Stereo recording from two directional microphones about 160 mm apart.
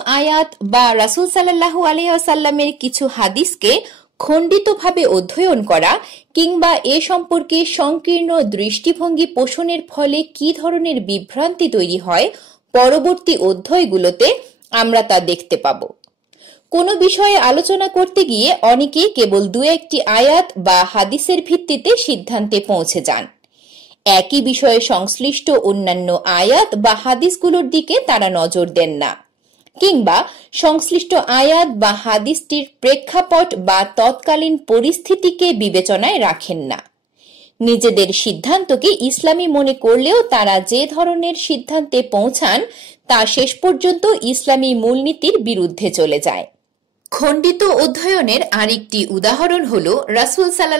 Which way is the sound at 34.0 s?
35° right (ahead or behind).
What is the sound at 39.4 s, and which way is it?
Speech, 40° right (ahead or behind).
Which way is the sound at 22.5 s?
25° right (ahead or behind).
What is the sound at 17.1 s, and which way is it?
Speech, 35° right (ahead or behind).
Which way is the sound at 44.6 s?
40° right (ahead or behind).